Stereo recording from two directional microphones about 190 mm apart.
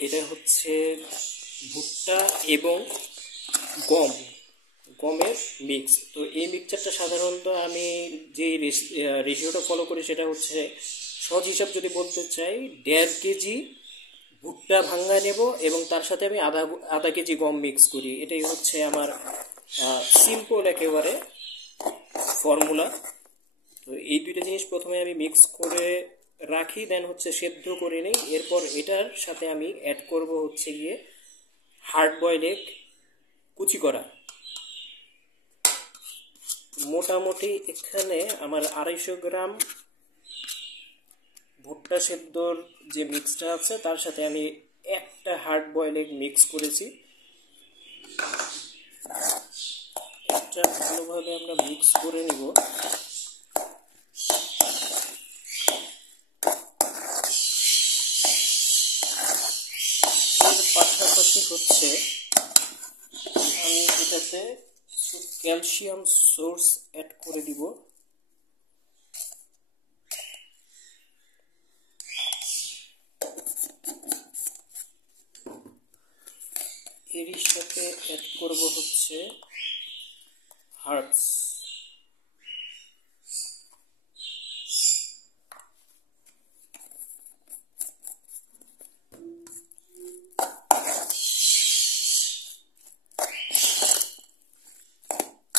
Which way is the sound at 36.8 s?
25° left (ahead or behind).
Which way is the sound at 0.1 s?
35° left (ahead or behind).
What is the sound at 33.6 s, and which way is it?
Speech, 30° left (ahead or behind).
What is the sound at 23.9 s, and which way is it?
Speech, 35° left (ahead or behind).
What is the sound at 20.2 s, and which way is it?
Speech, 35° left (ahead or behind).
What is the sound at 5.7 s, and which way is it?
Speech, 35° left (ahead or behind).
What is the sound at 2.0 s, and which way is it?
Speech, 35° left (ahead or behind).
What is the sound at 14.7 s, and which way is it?
Speech, 30° left (ahead or behind).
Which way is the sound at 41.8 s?
20° left (ahead or behind).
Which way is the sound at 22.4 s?
40° left (ahead or behind).